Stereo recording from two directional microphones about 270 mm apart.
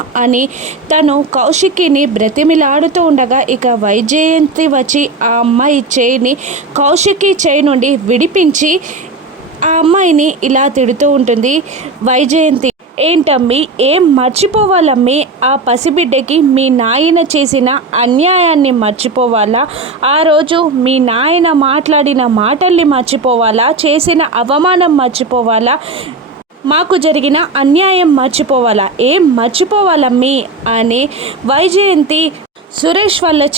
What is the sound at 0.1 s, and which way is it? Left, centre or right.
A woman's voice, right.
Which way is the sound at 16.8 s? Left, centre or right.
Right.